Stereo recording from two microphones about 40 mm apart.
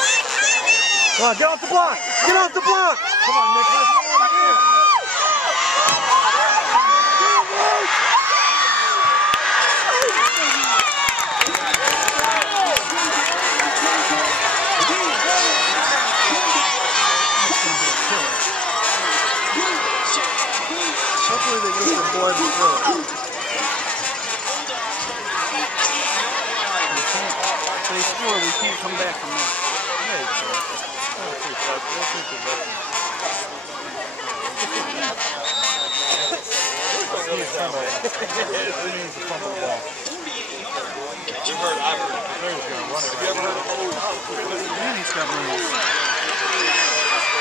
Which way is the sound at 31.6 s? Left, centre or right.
Left.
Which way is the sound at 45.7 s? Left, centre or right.
Left.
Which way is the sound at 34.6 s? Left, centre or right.
Left.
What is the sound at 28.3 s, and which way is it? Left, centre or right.
Speech, left.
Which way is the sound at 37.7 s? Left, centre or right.
Right.